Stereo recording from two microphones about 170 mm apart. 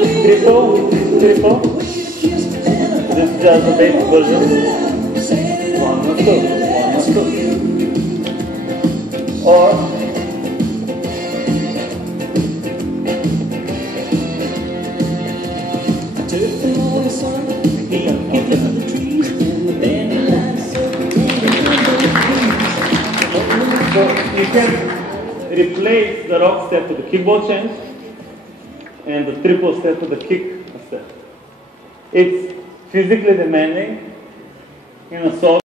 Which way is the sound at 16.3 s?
55° right (ahead or behind).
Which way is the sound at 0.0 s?
55° right (ahead or behind).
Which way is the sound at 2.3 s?
55° right (ahead or behind).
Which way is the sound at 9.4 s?
55° right (ahead or behind).